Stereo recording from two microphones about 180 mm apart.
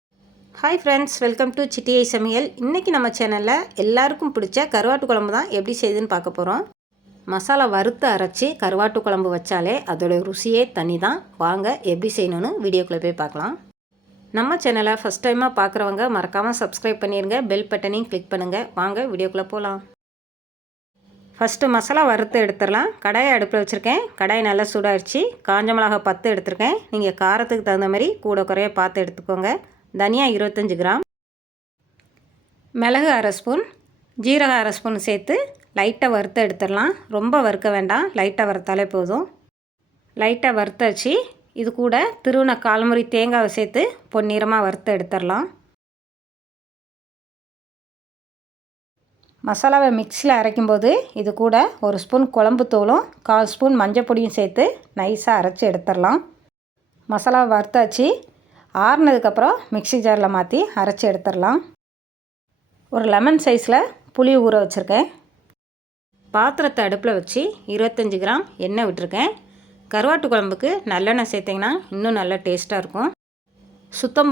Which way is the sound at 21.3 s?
15° right (ahead or behind).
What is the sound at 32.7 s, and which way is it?
Speech, 5° right (ahead or behind).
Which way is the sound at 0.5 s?
15° right (ahead or behind).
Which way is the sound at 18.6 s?
10° right (ahead or behind).